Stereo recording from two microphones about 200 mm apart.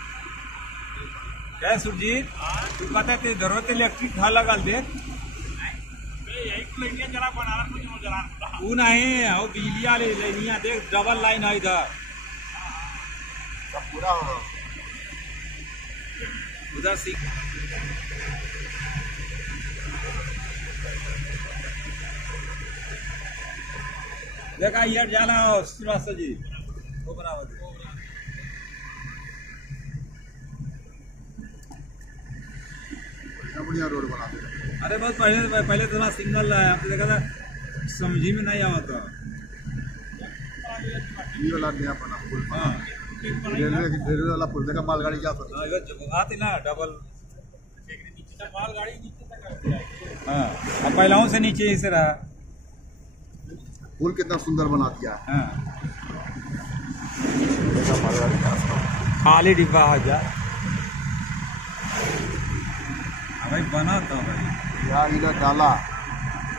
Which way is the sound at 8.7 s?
35° left (ahead or behind).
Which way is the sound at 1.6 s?
15° left (ahead or behind).